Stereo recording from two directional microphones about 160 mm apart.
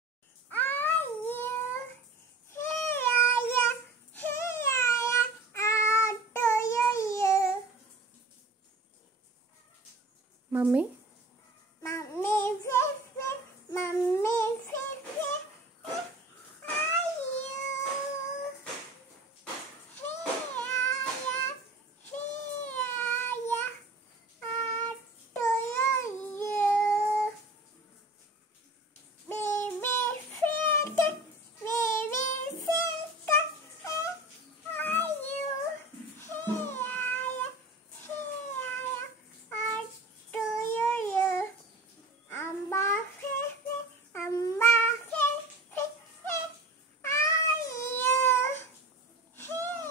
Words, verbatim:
Mummy? Mummy, Mummy, are you?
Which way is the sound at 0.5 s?
10° left (ahead or behind).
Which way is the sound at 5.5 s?
15° left (ahead or behind).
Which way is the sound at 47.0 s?
15° left (ahead or behind).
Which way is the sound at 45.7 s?
15° left (ahead or behind).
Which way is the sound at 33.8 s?
20° left (ahead or behind).